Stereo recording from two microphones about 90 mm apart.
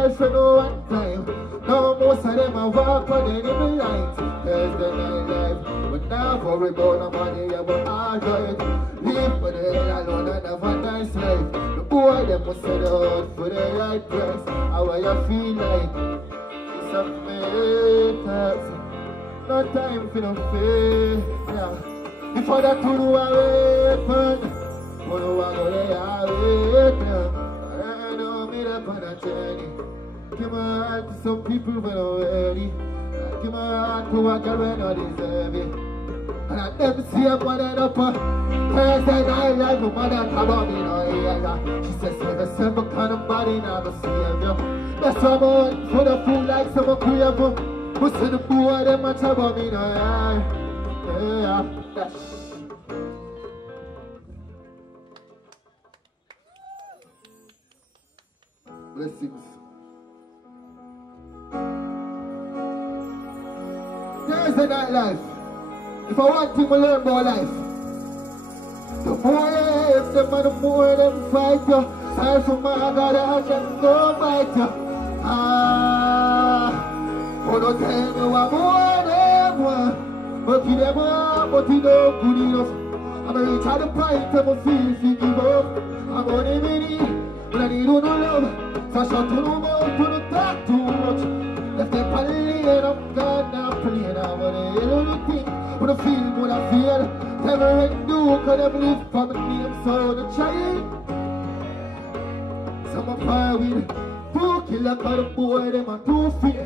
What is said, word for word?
For no one time, no most of them have walked on the living light. Cause the nightlife, but now for we born a money, yeah, but alright. Live for the hell alone and have a nice life. The boy, them must set out for the right price. How you feel like? It's a matters. No time for no fear, yeah. If I don't do a weapon, I don't want to lay away, yeah. I know me up on a journey. Give my heart to some people when I'm ready. Give my heart to a girl when I deserve it. And I never see a man end up a Thursday night like my mother come on me no yeah. She says never send my kind of body never see you. That's why I'm on for the food like some creative. Who's in the boy them a trouble me no yeah. Yeah. Blessings. Thursday night life. If I want to learn more life, the more you hate them and the more them fight you. Sorry for my God, I can go fight you. Ah, oh don't tell me what more them want. But you them want, but you don't good enough. I'm reach at the point of my feel if you give up. I'm on a minute, but I need no love. So shut to no mouth, to no talk too much. If they play and I'm God now playing, I want to hear anything. When I feel good, I feel. Never and do, cause I believe for me name, so the child. Some of fire with two killer, cause the boy, them are two feet.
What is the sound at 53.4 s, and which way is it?
Music, 20° right (ahead or behind).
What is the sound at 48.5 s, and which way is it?
Music, 40° left (ahead or behind).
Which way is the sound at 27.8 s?
35° left (ahead or behind).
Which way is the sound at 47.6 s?
20° right (ahead or behind).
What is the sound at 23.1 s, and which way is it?
Music, 35° left (ahead or behind).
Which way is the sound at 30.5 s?
35° left (ahead or behind).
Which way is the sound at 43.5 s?
30° left (ahead or behind).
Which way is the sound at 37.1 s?
30° left (ahead or behind).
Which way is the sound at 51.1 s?
35° left (ahead or behind).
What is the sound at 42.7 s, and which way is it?
Music, 40° left (ahead or behind).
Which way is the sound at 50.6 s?
15° right (ahead or behind).